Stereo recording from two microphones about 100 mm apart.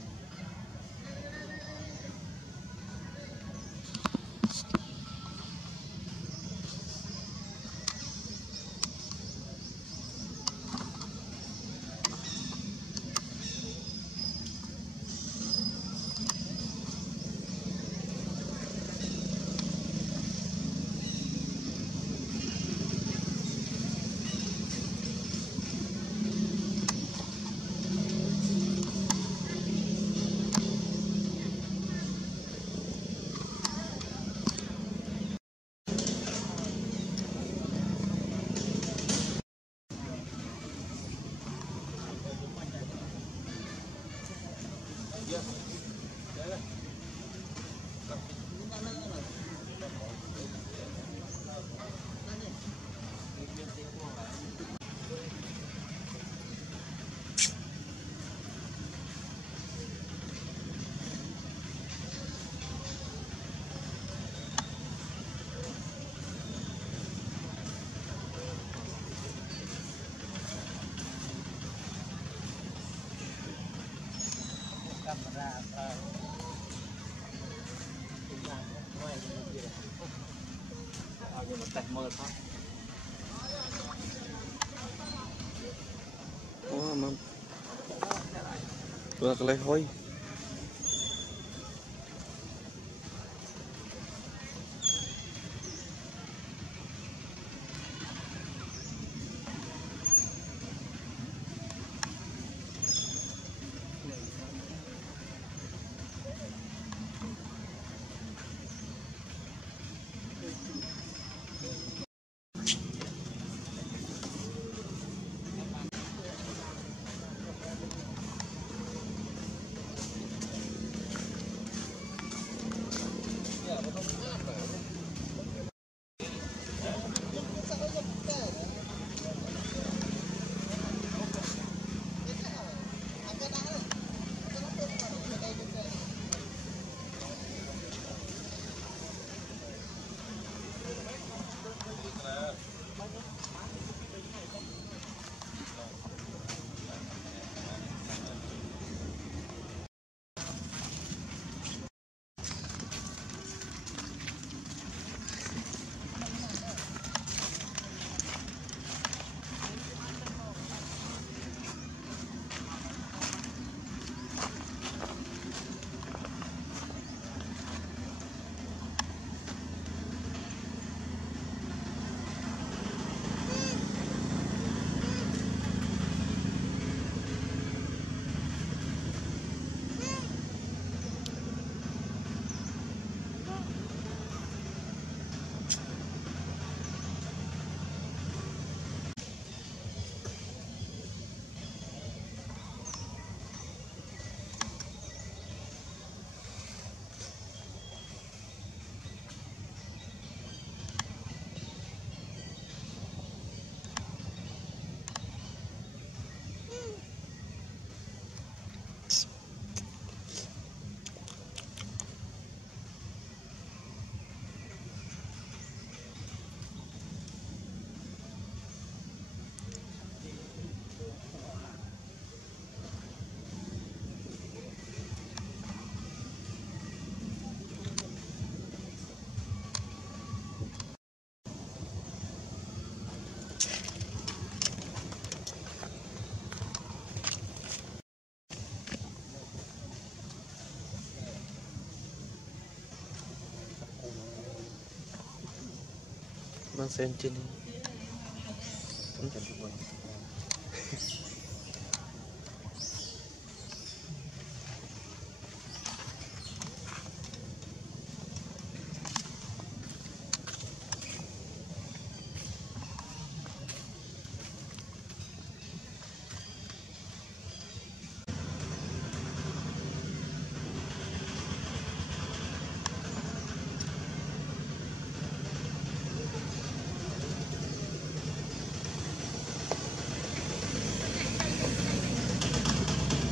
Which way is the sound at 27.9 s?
Centre (ahead or behind).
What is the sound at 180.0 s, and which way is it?
Vehicle, 5° right (ahead or behind).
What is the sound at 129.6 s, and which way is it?
Vehicle, 5° left (ahead or behind).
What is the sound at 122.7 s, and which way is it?
Music, 10° left (ahead or behind).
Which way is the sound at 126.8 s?
5° left (ahead or behind).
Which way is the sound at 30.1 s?
Centre (ahead or behind).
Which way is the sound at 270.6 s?
Centre (ahead or behind).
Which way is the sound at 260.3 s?
15° right (ahead or behind).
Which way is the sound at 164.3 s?
Centre (ahead or behind).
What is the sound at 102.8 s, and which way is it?
Train, 15° right (ahead or behind).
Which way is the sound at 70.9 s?
10° right (ahead or behind).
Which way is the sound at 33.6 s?
Centre (ahead or behind).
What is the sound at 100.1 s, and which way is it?
Vehicle, 15° right (ahead or behind).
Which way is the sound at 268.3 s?
Centre (ahead or behind).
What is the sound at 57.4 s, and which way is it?
Vehicle, centre (ahead or behind).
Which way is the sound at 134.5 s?
10° left (ahead or behind).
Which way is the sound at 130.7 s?
5° left (ahead or behind).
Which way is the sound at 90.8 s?
10° right (ahead or behind).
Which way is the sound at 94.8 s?
10° right (ahead or behind).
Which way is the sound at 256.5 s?
Centre (ahead or behind).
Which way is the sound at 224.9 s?
Centre (ahead or behind).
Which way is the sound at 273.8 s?
Centre (ahead or behind).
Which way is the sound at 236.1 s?
10° right (ahead or behind).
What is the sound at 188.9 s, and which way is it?
Music, centre (ahead or behind).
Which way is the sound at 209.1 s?
5° right (ahead or behind).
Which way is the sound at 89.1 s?
5° right (ahead or behind).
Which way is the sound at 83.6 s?
5° right (ahead or behind).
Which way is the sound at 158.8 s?
10° right (ahead or behind).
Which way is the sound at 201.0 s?
5° left (ahead or behind).